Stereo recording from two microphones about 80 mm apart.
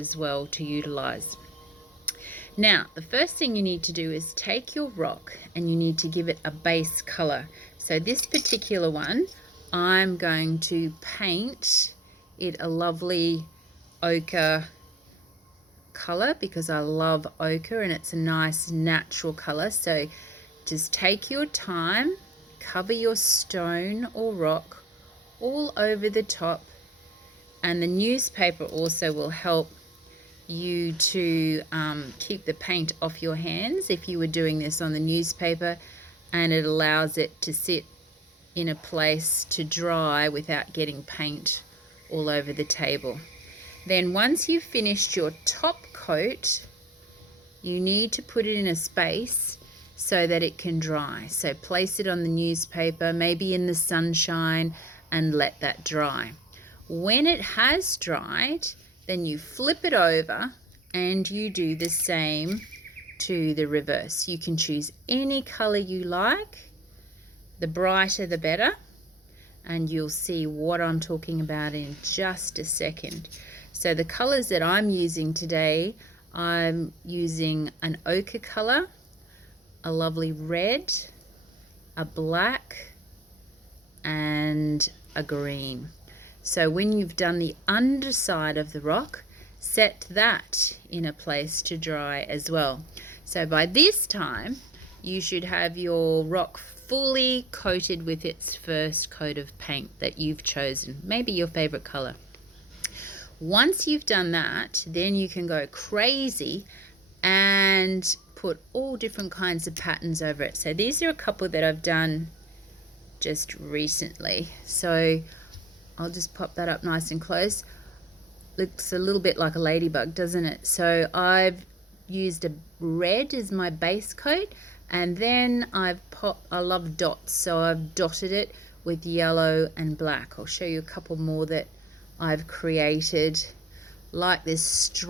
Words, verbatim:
as well to utilize. Now, the first thing you need to do is take your rock and you need to give it a base color. So this particular one, I'm going to paint it a lovely ochre color because I love ochre and it's a nice natural color. So just take your time, cover your stone or rock all over the top, and the newspaper also will help you to um, keep the paint off your hands if you were doing this on the newspaper, and it allows it to sit in a place to dry without getting paint all over the table. Then once you've finished your top coat, you need to put it in a space so that it can dry. So place it on the newspaper, maybe in the sunshine, and let that dry. When it has dried, then you flip it over and you do the same to the reverse. You can choose any color you like, the brighter the better, and you'll see what I'm talking about in just a second. So the colors that I'm using today, I'm using an ochre color, a lovely red, a black, and a green. So when you've done the underside of the rock, set that in a place to dry as well. So by this time, you should have your rock fully coated with its first coat of paint that you've chosen, maybe your favorite color. Once you've done that, then you can go crazy and put all different kinds of patterns over it. So these are a couple that I've done just recently. So I'll just pop that up nice and close. Looks a little bit like a ladybug, doesn't it? So I've used a red as my base coat, and then I've popped, I love dots, so I've dotted it with yellow and black. I'll show you a couple more that I've created, like this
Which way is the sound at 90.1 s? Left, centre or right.
Left.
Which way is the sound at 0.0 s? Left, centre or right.
Left.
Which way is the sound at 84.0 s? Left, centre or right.
Left.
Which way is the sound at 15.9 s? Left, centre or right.
Left.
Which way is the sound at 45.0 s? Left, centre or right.
Left.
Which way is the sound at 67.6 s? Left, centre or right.
Left.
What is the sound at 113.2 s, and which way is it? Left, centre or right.
A woman's voice, left.